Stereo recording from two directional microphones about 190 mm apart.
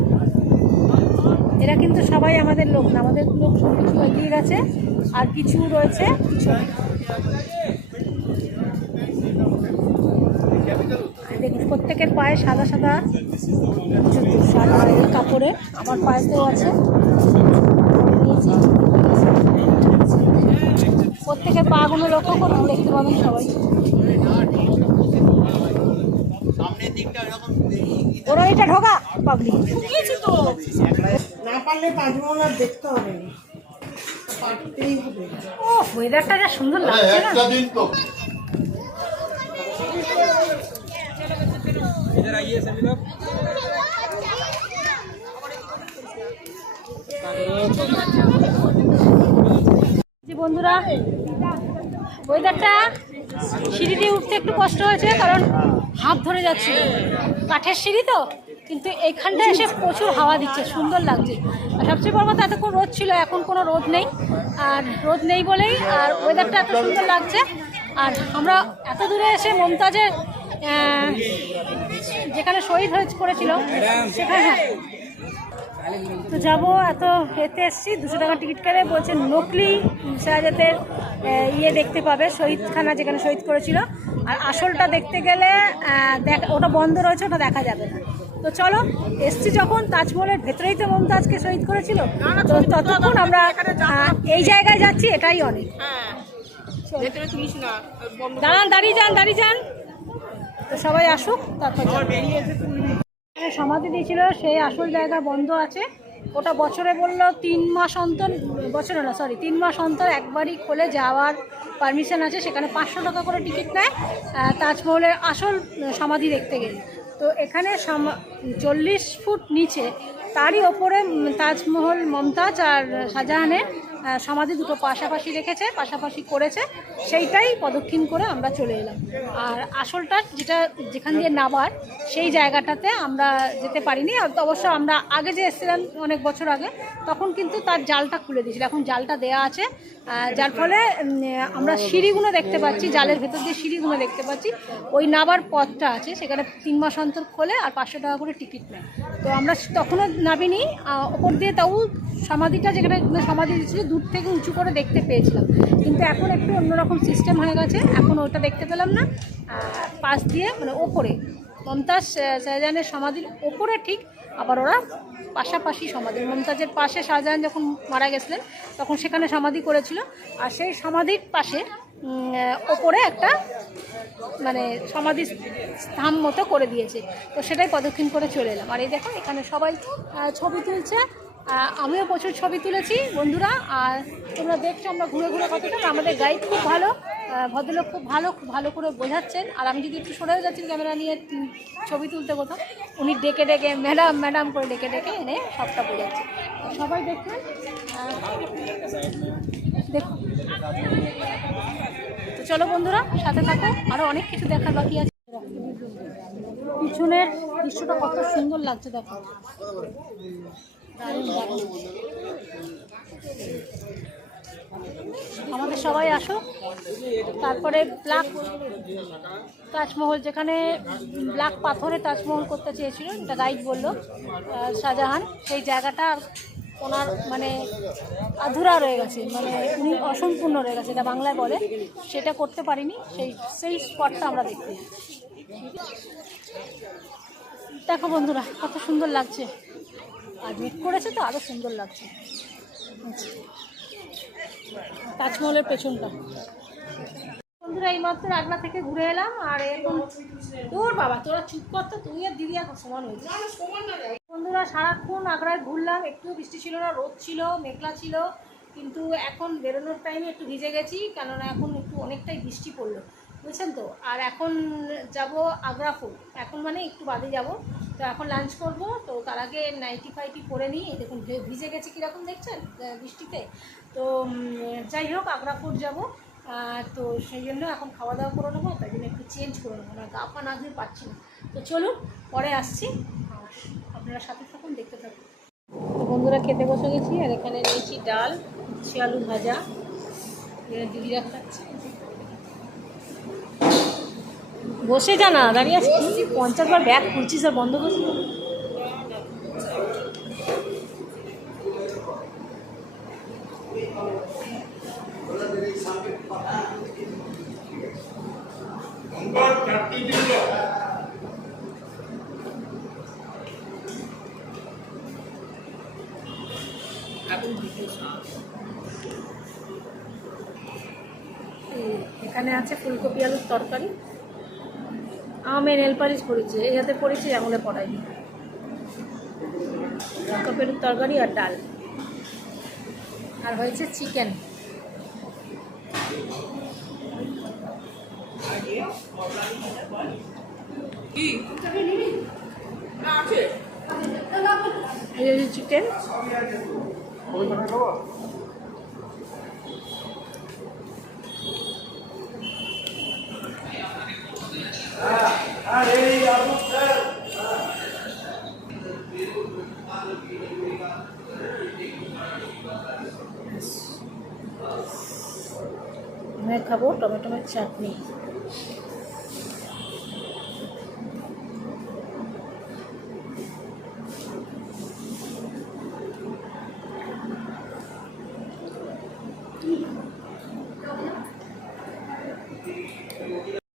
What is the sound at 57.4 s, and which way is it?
Speech, centre (ahead or behind).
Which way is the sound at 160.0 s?
5° left (ahead or behind).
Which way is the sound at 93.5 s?
10° right (ahead or behind).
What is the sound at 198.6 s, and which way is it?
Speech, 40° left (ahead or behind).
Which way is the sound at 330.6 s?
10° right (ahead or behind).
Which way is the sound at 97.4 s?
10° right (ahead or behind).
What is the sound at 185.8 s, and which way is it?
A woman's voice, 10° right (ahead or behind).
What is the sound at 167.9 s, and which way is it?
A woman's voice, 5° left (ahead or behind).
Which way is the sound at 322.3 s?
10° right (ahead or behind).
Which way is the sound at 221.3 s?
5° left (ahead or behind).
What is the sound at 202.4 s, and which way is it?
Speech, centre (ahead or behind).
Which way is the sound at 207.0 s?
10° left (ahead or behind).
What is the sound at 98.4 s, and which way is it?
A woman's voice, 25° left (ahead or behind).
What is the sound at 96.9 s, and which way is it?
A woman's voice, 5° left (ahead or behind).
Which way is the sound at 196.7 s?
10° left (ahead or behind).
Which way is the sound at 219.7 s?
5° left (ahead or behind).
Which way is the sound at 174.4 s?
Centre (ahead or behind).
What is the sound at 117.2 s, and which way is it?
A woman's voice, 15° left (ahead or behind).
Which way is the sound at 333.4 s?
15° right (ahead or behind).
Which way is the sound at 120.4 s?
10° left (ahead or behind).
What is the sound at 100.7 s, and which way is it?
A woman's voice, 15° left (ahead or behind).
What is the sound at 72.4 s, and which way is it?
Speech, 5° left (ahead or behind).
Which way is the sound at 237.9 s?
Centre (ahead or behind).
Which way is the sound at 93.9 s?
10° left (ahead or behind).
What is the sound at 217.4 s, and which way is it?
A woman's voice, 5° left (ahead or behind).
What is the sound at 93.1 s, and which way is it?
Speech, 15° left (ahead or behind).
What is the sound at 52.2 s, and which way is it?
Speech, centre (ahead or behind).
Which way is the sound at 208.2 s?
25° left (ahead or behind).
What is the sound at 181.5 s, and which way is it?
A woman's voice, 10° right (ahead or behind).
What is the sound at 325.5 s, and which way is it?
A woman's voice, 15° right (ahead or behind).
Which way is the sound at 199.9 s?
15° right (ahead or behind).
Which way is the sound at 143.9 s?
5° left (ahead or behind).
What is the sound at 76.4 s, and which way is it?
Speech, 10° left (ahead or behind).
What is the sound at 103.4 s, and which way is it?
A woman's voice, centre (ahead or behind).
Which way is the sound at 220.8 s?
45° left (ahead or behind).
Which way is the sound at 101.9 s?
5° right (ahead or behind).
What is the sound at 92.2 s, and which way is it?
Speech, 10° right (ahead or behind).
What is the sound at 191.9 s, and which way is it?
Speech, centre (ahead or behind).